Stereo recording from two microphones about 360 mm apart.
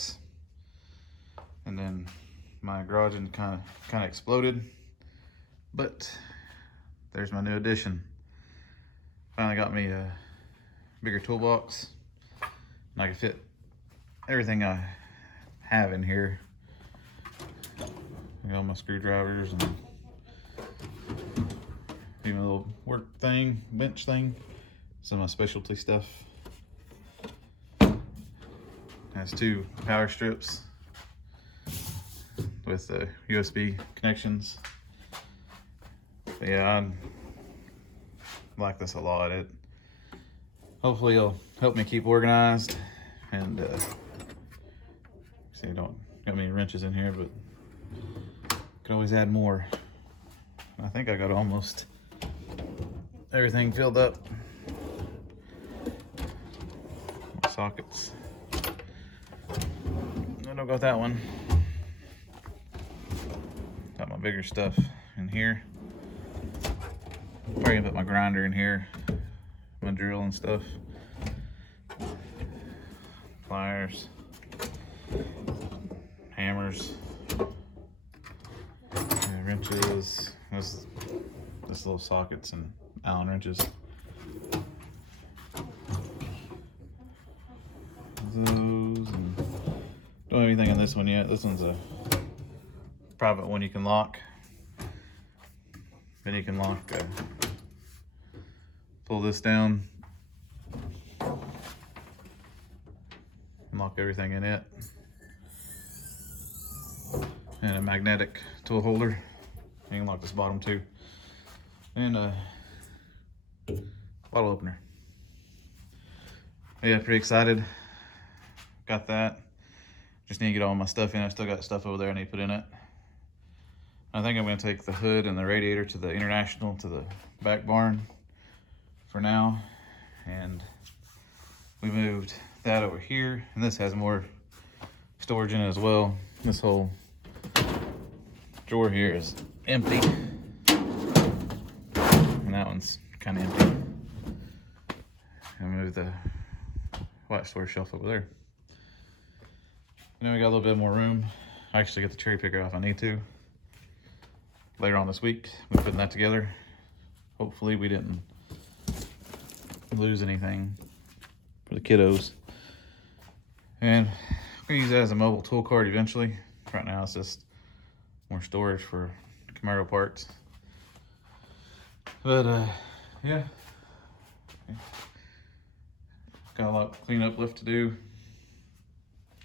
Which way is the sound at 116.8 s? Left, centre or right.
Centre.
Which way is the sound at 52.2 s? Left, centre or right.
Centre.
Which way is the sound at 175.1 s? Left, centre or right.
Centre.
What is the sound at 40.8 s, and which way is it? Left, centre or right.
Speech, centre.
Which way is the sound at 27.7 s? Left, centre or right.
Centre.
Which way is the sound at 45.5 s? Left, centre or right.
Centre.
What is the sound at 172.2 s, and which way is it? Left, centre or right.
Speech, centre.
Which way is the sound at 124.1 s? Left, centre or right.
Centre.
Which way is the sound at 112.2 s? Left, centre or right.
Centre.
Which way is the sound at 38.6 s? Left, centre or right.
Centre.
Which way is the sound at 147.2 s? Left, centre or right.
Centre.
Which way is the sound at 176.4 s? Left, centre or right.
Centre.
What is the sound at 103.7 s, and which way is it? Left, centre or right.
Speech, centre.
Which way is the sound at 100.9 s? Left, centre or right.
Centre.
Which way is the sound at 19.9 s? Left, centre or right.
Centre.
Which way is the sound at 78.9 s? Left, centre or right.
Centre.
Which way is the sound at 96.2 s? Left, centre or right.
Centre.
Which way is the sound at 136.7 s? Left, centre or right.
Left.